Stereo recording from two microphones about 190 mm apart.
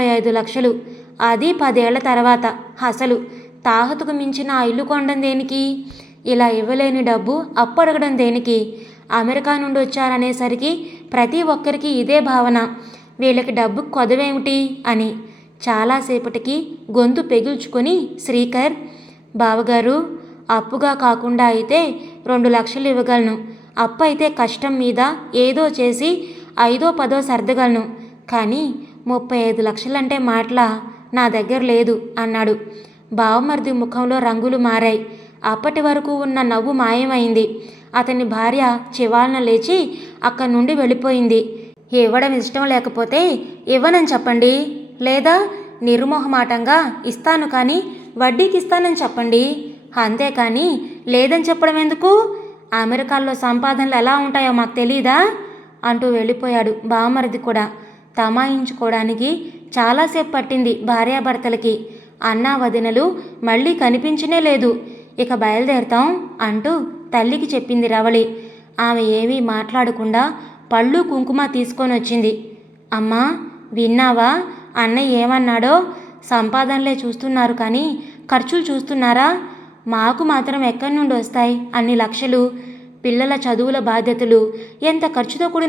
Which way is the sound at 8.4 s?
20° right (ahead or behind).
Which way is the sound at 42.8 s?
15° left (ahead or behind).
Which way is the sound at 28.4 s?
20° right (ahead or behind).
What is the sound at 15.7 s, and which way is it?
A woman's voice, centre (ahead or behind).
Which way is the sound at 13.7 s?
20° right (ahead or behind).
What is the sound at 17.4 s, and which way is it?
A woman's voice, 25° right (ahead or behind).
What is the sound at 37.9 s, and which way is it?
A woman's voice, centre (ahead or behind).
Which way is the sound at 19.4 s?
Centre (ahead or behind).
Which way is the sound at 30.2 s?
Centre (ahead or behind).